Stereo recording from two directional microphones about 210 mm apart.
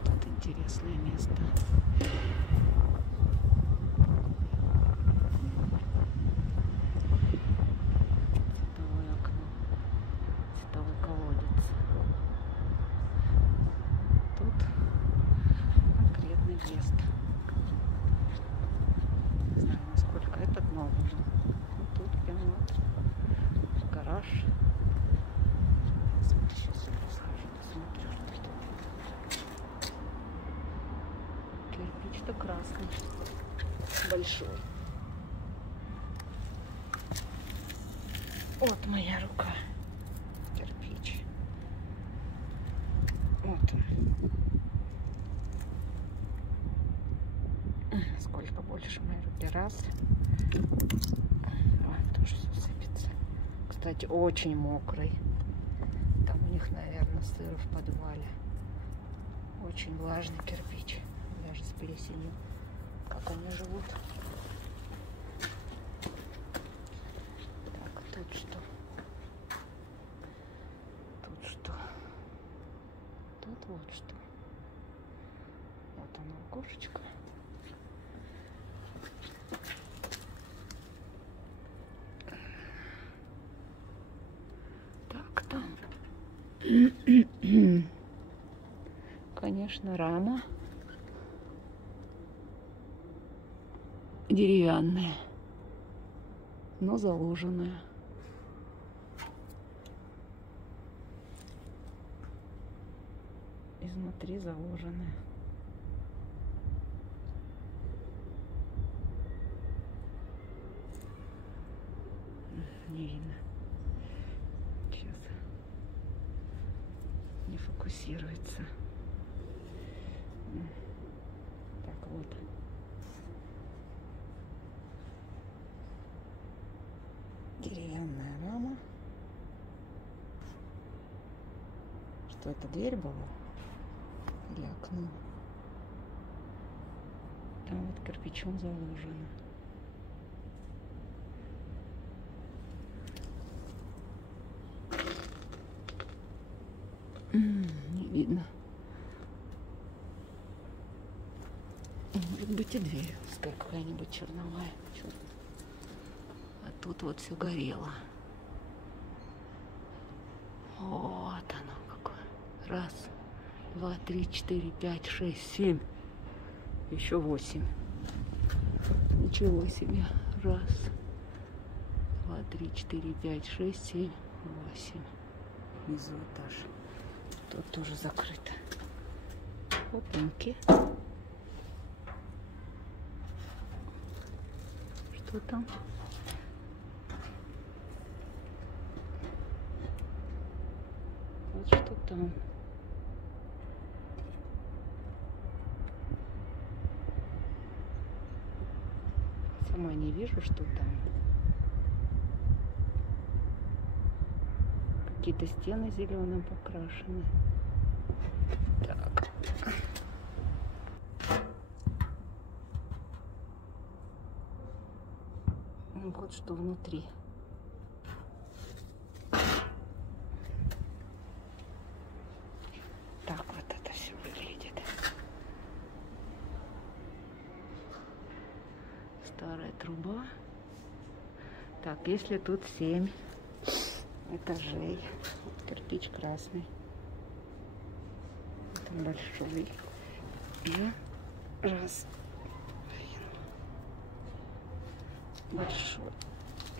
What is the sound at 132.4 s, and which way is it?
Speech, 15° left (ahead or behind).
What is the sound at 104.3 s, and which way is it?
Speech, 5° left (ahead or behind).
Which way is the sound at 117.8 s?
5° left (ahead or behind).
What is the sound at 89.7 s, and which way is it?
Speech, 5° right (ahead or behind).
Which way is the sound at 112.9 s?
10° left (ahead or behind).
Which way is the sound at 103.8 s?
10° left (ahead or behind).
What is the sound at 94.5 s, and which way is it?
Speech, centre (ahead or behind).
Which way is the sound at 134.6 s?
15° left (ahead or behind).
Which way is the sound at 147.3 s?
10° left (ahead or behind).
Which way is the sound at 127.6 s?
25° left (ahead or behind).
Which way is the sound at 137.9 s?
5° left (ahead or behind).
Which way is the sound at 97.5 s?
35° right (ahead or behind).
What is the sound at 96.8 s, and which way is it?
Speech, 15° right (ahead or behind).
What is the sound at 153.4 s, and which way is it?
Speech, 25° right (ahead or behind).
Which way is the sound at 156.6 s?
Centre (ahead or behind).